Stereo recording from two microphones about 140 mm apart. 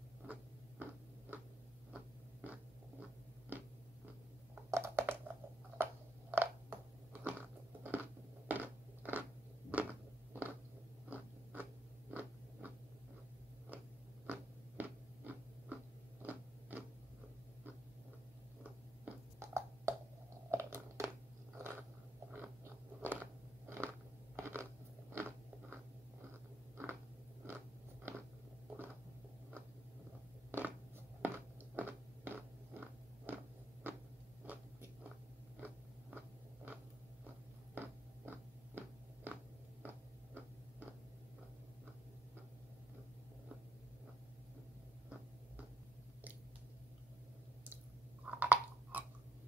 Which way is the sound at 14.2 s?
10° right (ahead or behind).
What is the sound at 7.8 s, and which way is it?
Crunch, 15° right (ahead or behind).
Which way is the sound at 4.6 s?
20° right (ahead or behind).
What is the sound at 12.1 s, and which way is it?
Biting, 15° right (ahead or behind).